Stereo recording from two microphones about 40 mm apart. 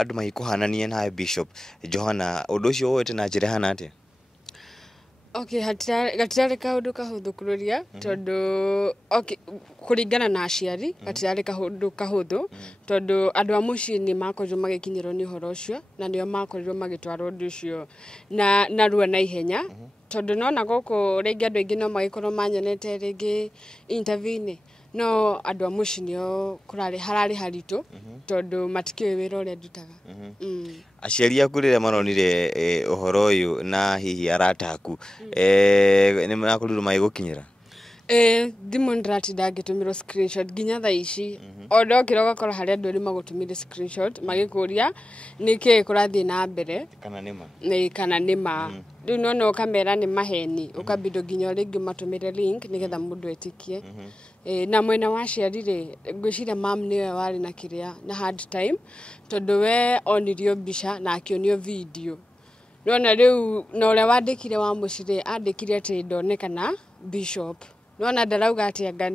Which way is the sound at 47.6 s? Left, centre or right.
Left.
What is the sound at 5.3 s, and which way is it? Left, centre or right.
Speech, centre.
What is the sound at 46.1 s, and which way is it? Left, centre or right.
Speech, left.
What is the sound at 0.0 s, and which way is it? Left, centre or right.
Speech, centre.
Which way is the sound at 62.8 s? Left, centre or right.
Left.